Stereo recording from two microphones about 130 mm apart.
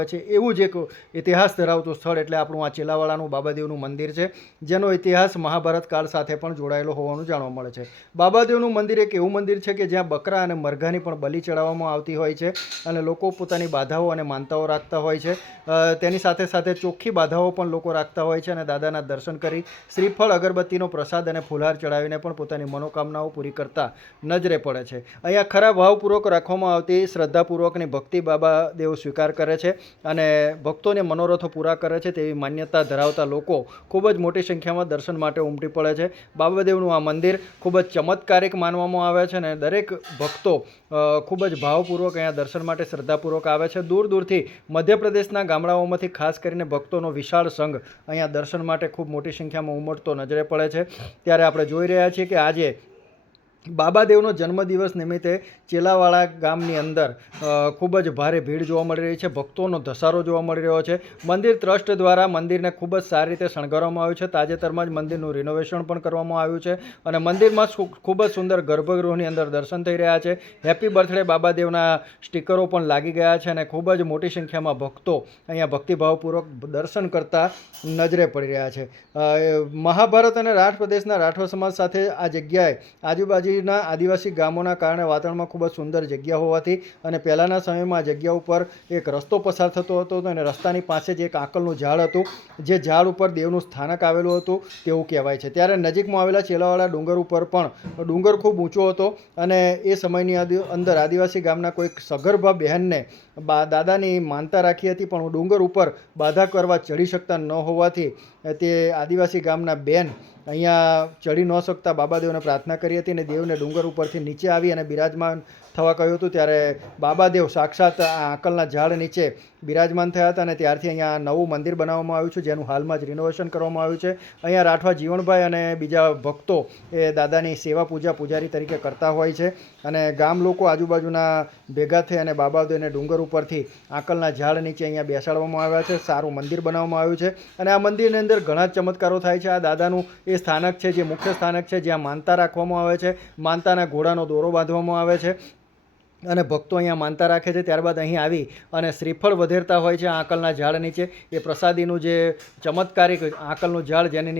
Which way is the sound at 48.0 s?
25° left (ahead or behind).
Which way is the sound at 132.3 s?
30° left (ahead or behind).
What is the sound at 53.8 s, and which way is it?
A man's voice, 15° left (ahead or behind).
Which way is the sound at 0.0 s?
20° left (ahead or behind).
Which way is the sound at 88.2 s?
25° left (ahead or behind).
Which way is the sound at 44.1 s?
10° left (ahead or behind).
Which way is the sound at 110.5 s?
30° left (ahead or behind).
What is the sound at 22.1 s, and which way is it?
Speech, 15° left (ahead or behind).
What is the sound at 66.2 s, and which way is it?
Speech, 10° left (ahead or behind).